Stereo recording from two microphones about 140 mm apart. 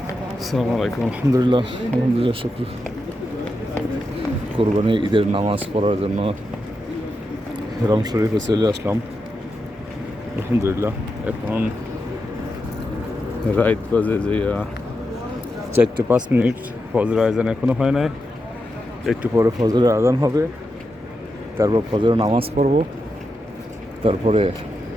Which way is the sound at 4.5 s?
35° right (ahead or behind).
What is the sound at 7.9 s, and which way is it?
Speech, 25° right (ahead or behind).